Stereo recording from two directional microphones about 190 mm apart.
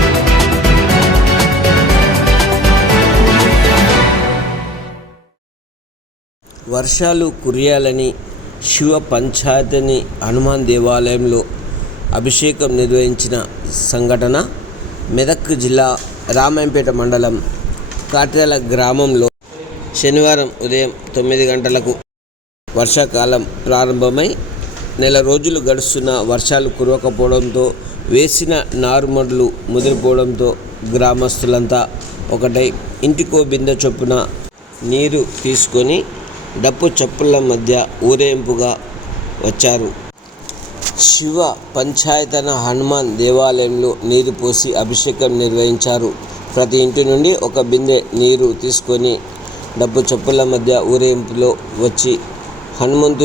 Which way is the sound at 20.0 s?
45° left (ahead or behind).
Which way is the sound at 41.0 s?
20° left (ahead or behind).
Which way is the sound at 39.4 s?
40° left (ahead or behind).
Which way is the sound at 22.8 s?
35° left (ahead or behind).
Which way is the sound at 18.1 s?
25° left (ahead or behind).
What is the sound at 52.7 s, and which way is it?
Speech, 30° left (ahead or behind).